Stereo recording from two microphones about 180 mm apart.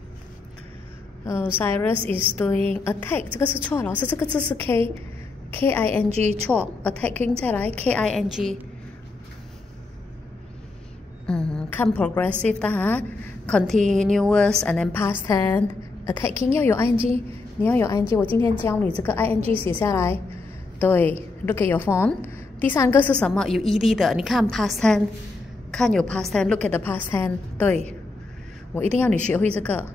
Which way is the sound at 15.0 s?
15° left (ahead or behind).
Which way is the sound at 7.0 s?
10° left (ahead or behind).